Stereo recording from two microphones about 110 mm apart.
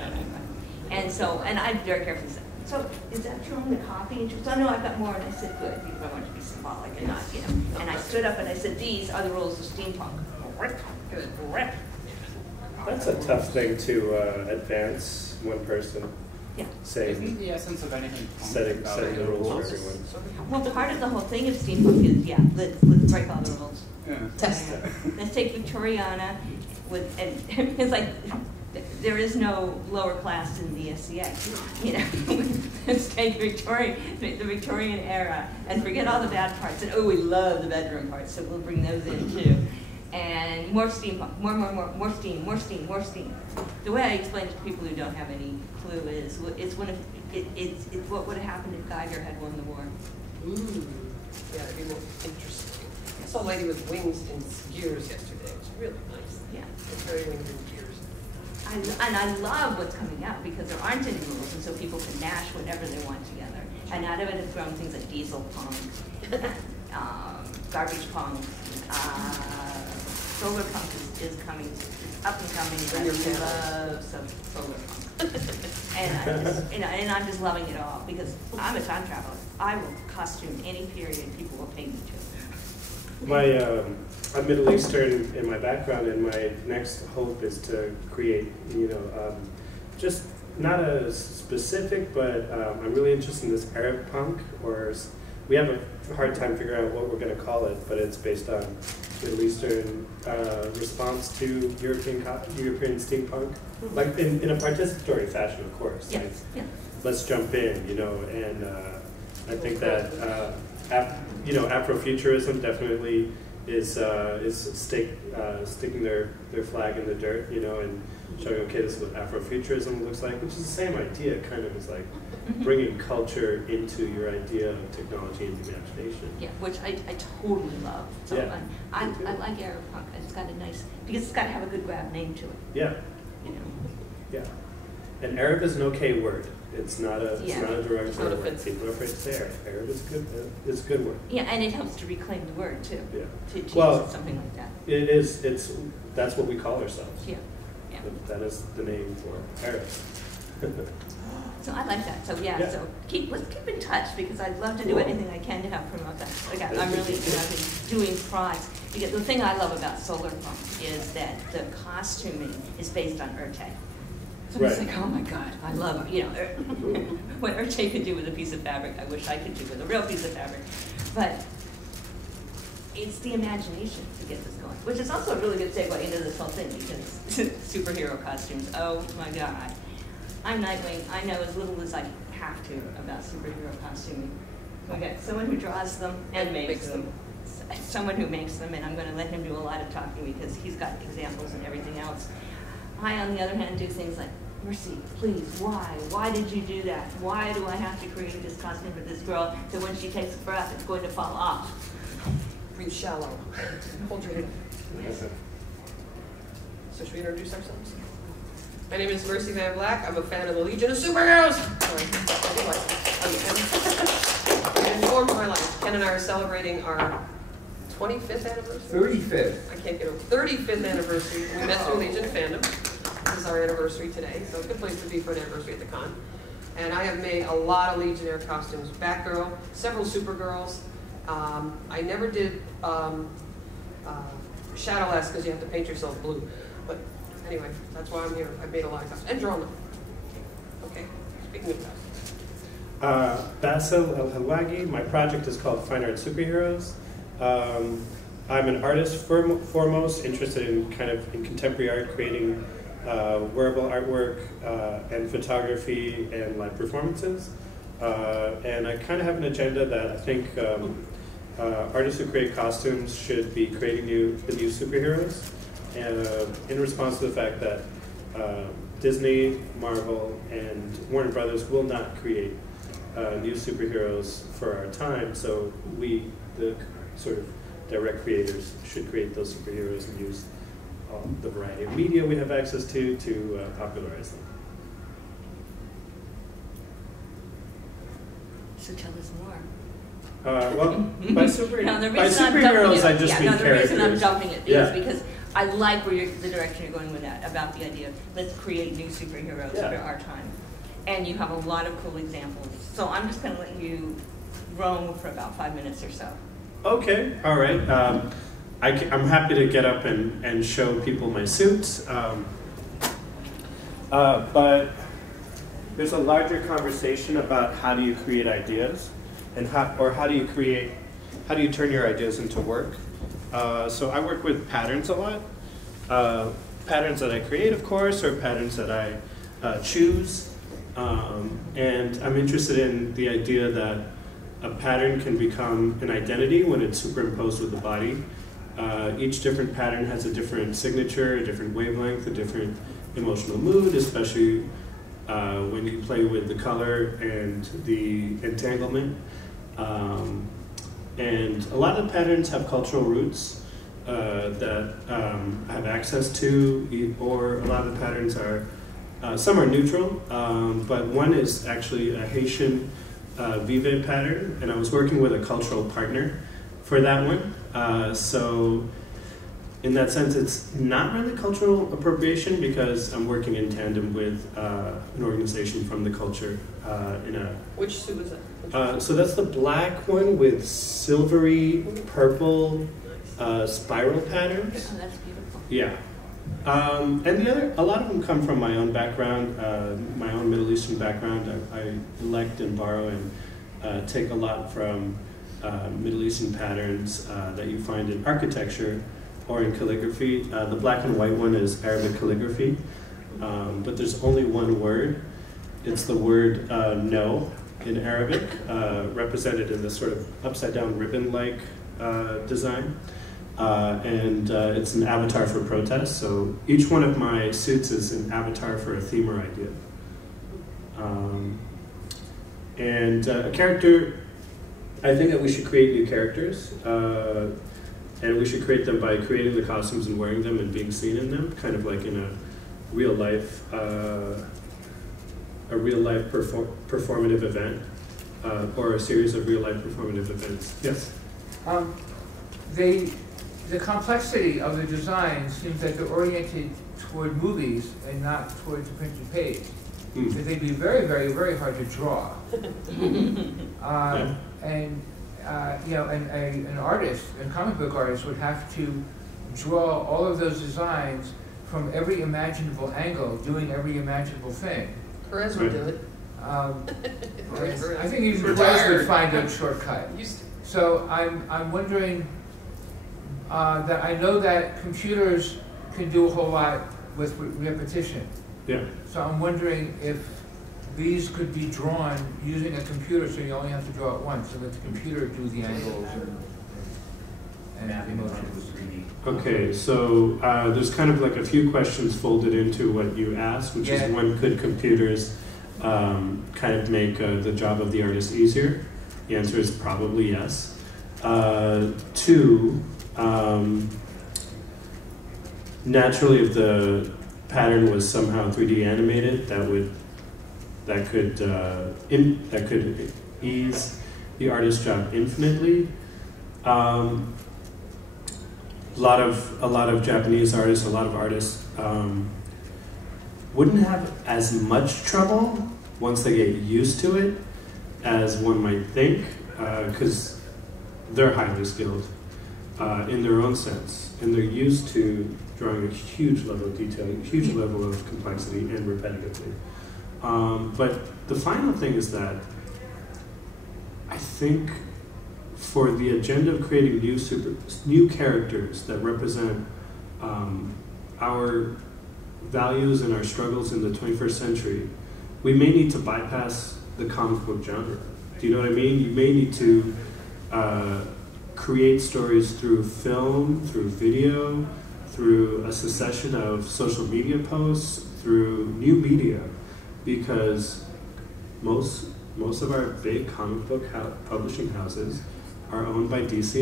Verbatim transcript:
And so, and I very carefully said, so is that true in the copy? And she goes, oh no, I've got more. And I said, good, because I want to be symbolic and not, you know. And I stood up and I said, these are the rules of steampunk. Rip, rip. That's a tough thing to uh, advance one person. Yeah. Saying, isn't the essence of anything setting, setting the rules for everyone? Well, part of the whole thing of steampunk is, yeah, let's, let's break all the rules. Yeah. Test it. Let's take Victoriana with, and it's like, there is no lower class in the S C A. You know, let's take Victorian, the Victorian era and forget all the bad parts. And oh, we love the bedroom parts, so we'll bring those in too. And more steampunk, more, more, more, more steam, more steam, more steam. The way I explain it to people who don't have any clue is, it's one of, it, it's, it's what would have happened if Geiger had won the war. Ooh, yeah, it'd be more interesting. I saw a lady with wings and gears yesterday. It was really nice. Yeah, it's very wings and gears. I, and I love what's coming out because there aren't any rules, and so people can mash whatever they want together. And out of it have grown things like diesel punk, um, garbage punk, uh, solar punk is, is coming, is up and coming. I love some solar punk, and I just, you know, and I'm just loving it all because I'm a time traveler. I will costume any period people will pay me to. My, um, I'm Middle Eastern in my background, and my next hope is to create, you know, um, just not as specific, but um, I'm really interested in this Arab punk, or we have a hard time figuring out what we're going to call it, but it's based on Middle Eastern uh, response to European European steampunk, like in, in a participatory fashion, of course. Yeah. Like, yeah. Let's jump in, you know, and uh, I think that uh, af you know Afrofuturism definitely is uh, is stick uh, sticking their their flag in the dirt, you know, and showing, okay, this is what Afrofuturism looks like, which is the same idea, kind of, is like bringing culture into your idea of technology and imagination. Yeah, which I, I totally love. So yeah. I, I, I like Arab punk. It's got a nice, because it's got to have a good grab name to it. Yeah. You know. Yeah. And Arab is an okay word. It's not a, yeah. it's not a derogatory word. People are afraid to say Arab. Arab is good. It's a good word. Yeah, and it helps to reclaim the word too. Yeah. To, to well, use something like that. It is. It's that's what we call ourselves. Yeah. Yeah. That is the name for Arabs. So I like that. So yeah, yeah. So keep let's keep in touch because I'd love to do cool. anything I can to help promote that. Like I, I'm really you know, doing prides because the thing I love about solar punk is that the costuming is based on Urte. So right. It's like, oh my God, I love you know what Urte could do with a piece of fabric. I wish I could do with a real piece of fabric, but it's the imagination to get this going, which is also a really good segue into this whole thing because superhero costumes. Oh my God. I'm Nightwing. I know as little as I have to about superhero costuming. We got someone who draws them and makes, makes them. them. Someone who makes them, and I'm going to let him do a lot of talking because he's got examples and everything else. I, on the other hand, do things like, Mercy, please, why? Why did you do that? Why do I have to create this costume for this girl so when she takes a breath, it's going to fall off? Breathe shallow. Hold your head. So should we introduce ourselves? My name is Mercy Van Black. I'm a fan of the Legion of Superheroes. I'm informed of my life. Ken and I are celebrating our twenty-fifth anniversary. thirty-fifth. I can't get over thirty-fifth anniversary. We met through Legion fandom. This is our anniversary today, so a good place to be for an anniversary at the con. And I have made a lot of Legionnaire costumes. Batgirl, several Supergirls. Um, I never did um, uh, Shadowless because you have to paint yourself blue. But anyway, that's why I'm here. I've made a lot of costumes. And drawn them. Okay, speaking of that. Uh, Basil El-Hawagi. My project is called Fine Art Superheroes. Um, I'm an artist for, foremost, interested in kind of in contemporary art, creating uh, wearable artwork uh, and photography and live performances. Uh, and I kind of have an agenda that I think um, uh, artists who create costumes should be creating new, the new superheroes. And uh, in response to the fact that uh, Disney, Marvel, and Warner Brothers will not create uh, new superheroes for our time, so we, the sort of direct creators, should create those superheroes and use um, the variety of media we have access to to uh, popularize them. So tell us more. Uh, well, by, super, no, by superheroes, I just yeah, mean no, the characters. The reason I'm jumping at these yeah. because I like where you're, the direction you're going with that, about the idea of let's create new superheroes yeah. for our time. And you have a lot of cool examples. So I'm just going to let you roam for about five minutes or so. Okay, all right. Um, I, I'm happy to get up and, and show people my suits. Um, uh, but there's a larger conversation about how do you create ideas, and how, or how do you create, how do you turn your ideas into work? Uh, so I work with patterns a lot. Uh, patterns that I create, of course, or patterns that I uh, choose. Um, and I'm interested in the idea that a pattern can become an identity when it's superimposed with the body. Uh, each different pattern has a different signature, a different wavelength, a different emotional mood, especially uh, when you play with the color and the entanglement. Um, and a lot of patterns have cultural roots uh, that um, I have access to, or a lot of the patterns are, uh, some are neutral, um, but one is actually a Haitian Uh, Vive pattern, and I was working with a cultural partner for that one. Uh, so in that sense, it's not really cultural appropriation because I'm working in tandem with uh, an organization from the culture uh, in a... Which suit was it? Uh, so that's the black one with silvery purple uh, spiral patterns. Oh, that's beautiful. Yeah. Um, and the other, a lot of them come from my own background, uh, my own Middle Eastern background. I, I elect and borrow and uh, take a lot from uh, Middle Eastern patterns uh, that you find in architecture or in calligraphy. Uh, the black and white one is Arabic calligraphy, um, but there's only one word. It's the word uh, no in Arabic, uh, represented in this sort of upside down ribbon-like uh, design. Uh, and uh, it's an avatar for protest, so each one of my suits is an avatar for a theme or idea. Um, and uh, a character, I think that we should create new characters, uh, and we should create them by creating the costumes and wearing them and being seen in them, kind of like in a real life, uh, a real life perform performative event, uh, or a series of real life performative events. Yes? Um, they. The complexity of the design seems like they're oriented toward movies and not towards the printed page. Mm. Because they'd be very, very, very hard to draw. um, yeah. And uh, you know, and a, an artist, a comic book artist, would have to draw all of those designs from every imaginable angle, doing every imaginable thing. Perez would do it. Um, Perez, I think even Perez would find a shortcut. So I'm, I'm wondering. Uh, that I know that computers can do a whole lot with re repetition. Yeah. So I'm wondering if these could be drawn using a computer, so you only have to draw it once, and let the computer do the angles and, and emotions. Okay, so uh, there's kind of like a few questions folded into what you asked, which yeah. is when could computers um, kind of make uh, the job of the artist easier? The answer is probably yes. Uh, two. Um, naturally, if the pattern was somehow three D animated, that would that could uh, in, that could ease the artist's job infinitely. Um, a lot of a lot of Japanese artists, a lot of artists um, wouldn't have as much trouble once they get used to it as one might think, because uh, they're highly skilled. Uh, in their own sense, and they're used to drawing a huge level of detail, a huge level of complexity, and repetitively. Um, but the final thing is that I think for the agenda of creating new super, new characters that represent um, our values and our struggles in the twenty-first century, we may need to bypass the comic book genre. Do you know what I mean? You may need to uh, create stories through film, through video, through a succession of social media posts, through new media, because most most of our big comic book publishing houses are owned by D C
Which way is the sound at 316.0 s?
25° left (ahead or behind).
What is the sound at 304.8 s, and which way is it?
Speech, 5° right (ahead or behind).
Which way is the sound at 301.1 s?
5° right (ahead or behind).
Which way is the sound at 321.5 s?
5° left (ahead or behind).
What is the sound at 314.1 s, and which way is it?
Speech, 25° left (ahead or behind).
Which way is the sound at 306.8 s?
Centre (ahead or behind).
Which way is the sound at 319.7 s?
15° left (ahead or behind).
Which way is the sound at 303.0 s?
5° right (ahead or behind).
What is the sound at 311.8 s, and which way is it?
Speech, centre (ahead or behind).